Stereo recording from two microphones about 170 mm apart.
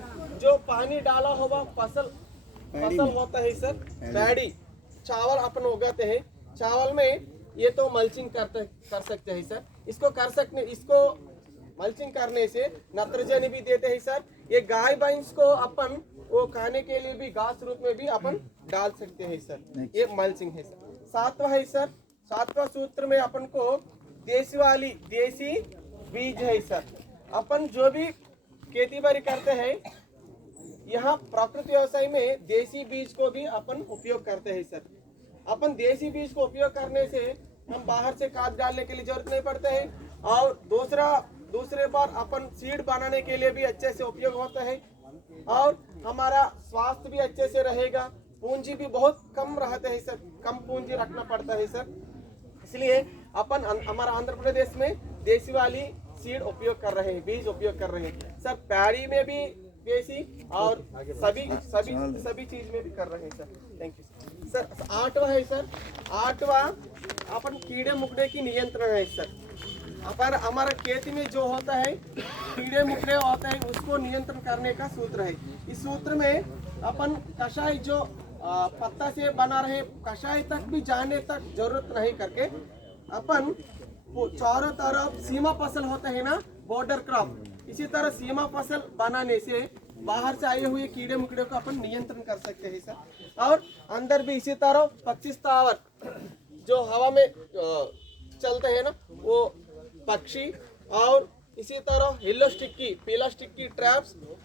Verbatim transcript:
जो पानी डाला हुआ फसल फसल होता है सर, पैडी चावल अपन उगाते हैं, चावल में ये तो मल्चिंग करते कर सकते हैं सर। इसको कर सकते इसको मल्चिंग करने से नत्रजनी भी देते हैं सर। ये गाय भैंस को अपन वो खाने के लिए भी घास रूप में भी अपन डाल सकते हैं सर। ये मल्चिंग है सर। सातवां है सर, सातवां सूत्र में अपन को देसी वाली देसी बीज है सर। अपन जो भी खेती बाड़ी करते हैं यहाँ प्राकृतिक व्यवसाय में देसी बीज को भी अपन उपयोग करते हैं सर। अपन देसी बीज को उपयोग करने से हम बाहर से खाद डालने के लिए जरूरत नहीं पड़ता है, और दूसरा दूसरे बार अपन सीड बनाने के लिए भी अच्छे से उपयोग होता है, और हमारा स्वास्थ्य भी अच्छे से रहेगा। पूंजी भी बहुत कम रहते है सर, कम पूंजी रखना पड़ता है सर। इसलिए अपन हमारा आंध्र प्रदेश में देसी वाली सीड उपयोग कर रहे हैं, बीज उपयोग कर रहे हैं सर। पैडी में भी देसी और सभी सभी सभी चीज में भी कर रहे हैं सर। Thank you sir. आठवां है सर, आठवां अपन कीड़े मुकड़े की नियंत्रण है सर। अपन हमारा खेती में जो होता है कीड़े मुकड़े होते हैं उसको नियंत्रण करने का सूत्र है। इस सूत्र में अपन कषाय जो आ, पत्ता से बना रहे कषाय तक भी जाने तक जरूरत नहीं करके अपन चारों तरफ सीमा फसल होता है ना, बॉर्डर क्रॉप, इसी तरह सीमा फसल बनाने से बाहर से आए हुए कीड़े मुकड़े को अपन नियंत्रण कर सकते हैं सर। और अंदर भी इसी तरह पक्षी स्थावर जो हवा में चलते हैं ना वो पक्षी, और इसी तरह येलो स्टिकी, पीला स्टिकी ट्रैप्स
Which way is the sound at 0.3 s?
50° left (ahead or behind).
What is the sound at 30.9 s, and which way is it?
Speech, 15° left (ahead or behind).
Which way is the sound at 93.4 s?
15° left (ahead or behind).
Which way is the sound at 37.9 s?
40° left (ahead or behind).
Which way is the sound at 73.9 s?
15° left (ahead or behind).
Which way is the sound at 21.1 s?
15° left (ahead or behind).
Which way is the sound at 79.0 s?
30° left (ahead or behind).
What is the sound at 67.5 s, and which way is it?
Speech, 15° left (ahead or behind).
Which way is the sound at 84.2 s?
20° left (ahead or behind).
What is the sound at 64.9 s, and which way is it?
A woman's voice, 25° left (ahead or behind).